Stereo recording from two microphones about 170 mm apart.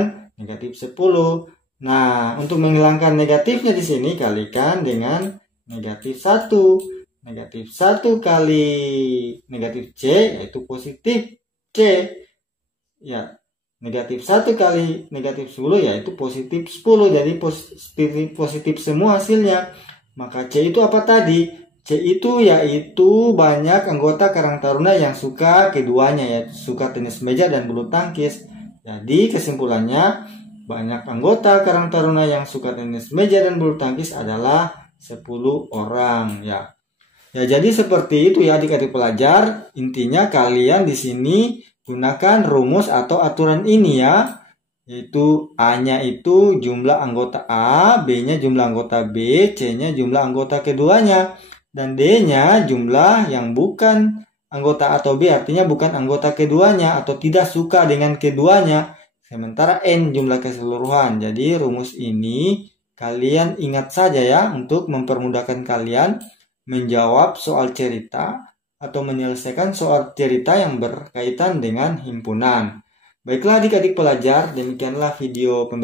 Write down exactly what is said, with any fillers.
negatif sepuluh. Nah, untuk menghilangkan negatifnya di sini kalikan dengan negatif satu. Negatif satu kali negatif C yaitu positif C. Ya, negatif satu kali negatif sepuluh yaitu positif sepuluh. Jadi positif, positif semua hasilnya. Maka C itu apa tadi? C itu yaitu banyak anggota Karang Taruna yang suka keduanya, yaitu suka tenis meja dan bulu tangkis. Jadi kesimpulannya, banyak anggota Karang Taruna yang suka tenis meja dan bulu tangkis adalah sepuluh orang ya. Ya, jadi seperti itu ya adik-adik pelajar. Intinya kalian di sini gunakan rumus atau aturan ini ya. Yaitu A-nya itu jumlah anggota A, B-nya jumlah anggota B, C-nya jumlah anggota keduanya, dan D-nya jumlah yang bukan anggota A atau B, artinya bukan anggota keduanya atau tidak suka dengan keduanya. Sementara N jumlah keseluruhan. Jadi rumus ini kalian ingat saja ya untuk mempermudahkan kalian menjawab soal cerita atau menyelesaikan soal cerita yang berkaitan dengan himpunan. Baiklah adik-adik pelajar, demikianlah video pembelajaran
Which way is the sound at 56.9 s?
40° left (ahead or behind).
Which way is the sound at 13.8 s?
40° left (ahead or behind).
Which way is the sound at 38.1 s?
35° left (ahead or behind).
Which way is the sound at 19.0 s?
35° left (ahead or behind).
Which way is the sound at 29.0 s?
40° left (ahead or behind).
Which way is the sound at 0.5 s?
40° left (ahead or behind).